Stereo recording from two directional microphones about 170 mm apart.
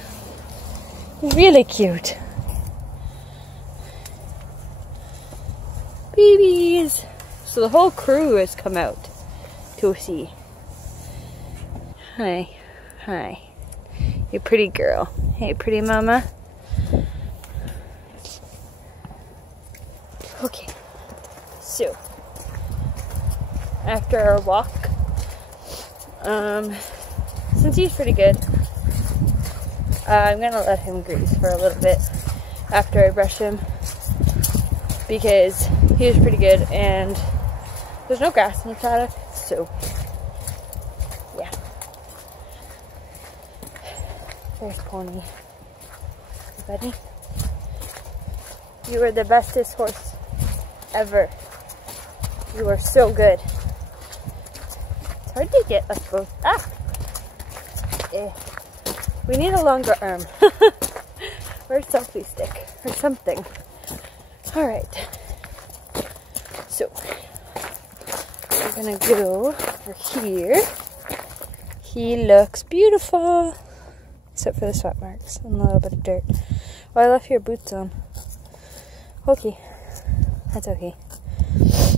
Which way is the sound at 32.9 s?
10° right (ahead or behind).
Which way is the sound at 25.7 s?
Centre (ahead or behind).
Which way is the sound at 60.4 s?
10° right (ahead or behind).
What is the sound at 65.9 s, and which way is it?
Walk, 10° left (ahead or behind).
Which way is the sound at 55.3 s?
15° right (ahead or behind).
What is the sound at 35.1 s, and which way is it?
Speech, 5° right (ahead or behind).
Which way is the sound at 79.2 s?
10° left (ahead or behind).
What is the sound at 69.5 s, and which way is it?
Speech, centre (ahead or behind).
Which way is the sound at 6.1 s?
5° left (ahead or behind).